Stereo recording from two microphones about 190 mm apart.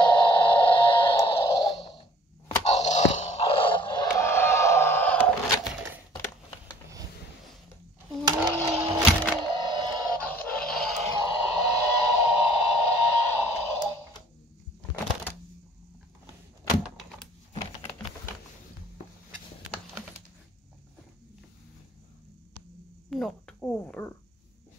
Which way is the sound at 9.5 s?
25° right (ahead or behind).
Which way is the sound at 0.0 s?
25° left (ahead or behind).